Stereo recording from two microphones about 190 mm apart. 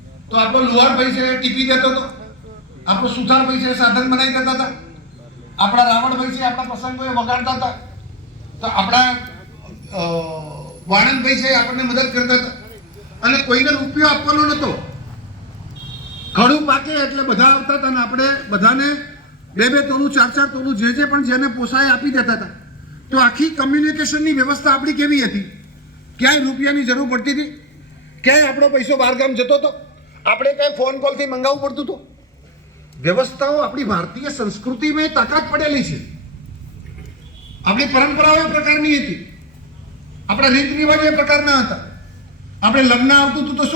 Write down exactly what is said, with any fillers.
तो आपण लोहार पैसे टीपी देत होतो, आपण सुथार पैसे साधन बनाई देता था, આપણા રાવણ ભાઈ છે આપણા પ્રસંગોએ વગાડતા હતા, તો આપણા વાણંદ ભાઈ છે આપણને મદદ કરતા હતા, અને કોઈને રૂપિયો આપવાનો નતો. ખડું પાકે એટલે બધા આવતા હતા ને આપણે બધાને બે બે તોલું ચાર ચાર તોલું જે જે પણ જેને પોસાય આપી દેતા હતા. તો આખી કમ્યુનિકેશનની વ્યવસ્થા આપણી કેવી હતી? ક્યાંય રૂપિયાની જરૂર પડતી હતી? ક્યાંય આપણો પૈસો બહારગામ જતો હતો? આપણે ક્યાંય ફોન કોલથી મંગાવવું પડતું હતું? વ્યવસ્થાઓ આપણી ભારતીય સંસ્કૃતિમાં તાકાત પડેલી છે. આપણી પરંપરાઓ એ પ્રકારની હતી, આપણા રીત રિવાજ એ પ્રકારના હતા. આપણે લગ્ન આવતું હતું તો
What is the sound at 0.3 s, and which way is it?
A man's voice, 70° left (ahead or behind).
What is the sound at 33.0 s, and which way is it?
A man's voice, 10° left (ahead or behind).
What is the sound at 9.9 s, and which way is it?
A man's voice, 20° right (ahead or behind).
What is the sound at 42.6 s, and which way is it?
A man's voice, 45° right (ahead or behind).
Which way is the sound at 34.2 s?
5° right (ahead or behind).